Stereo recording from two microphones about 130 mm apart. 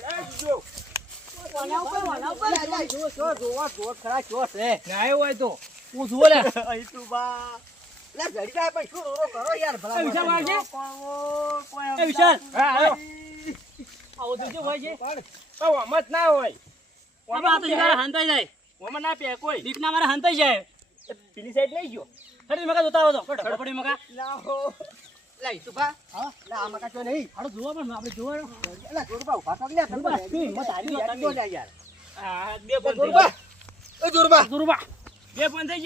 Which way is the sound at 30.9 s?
10° right (ahead or behind).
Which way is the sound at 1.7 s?
5° right (ahead or behind).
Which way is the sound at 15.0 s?
45° left (ahead or behind).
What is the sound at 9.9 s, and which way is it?
Speech, 25° right (ahead or behind).